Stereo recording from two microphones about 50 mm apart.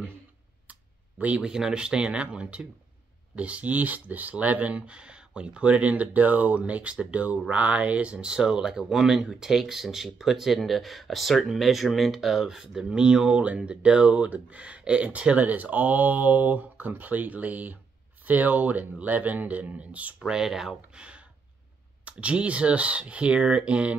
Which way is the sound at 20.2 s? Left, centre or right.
Centre.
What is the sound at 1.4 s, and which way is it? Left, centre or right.
Speech, centre.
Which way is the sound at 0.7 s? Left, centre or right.
Right.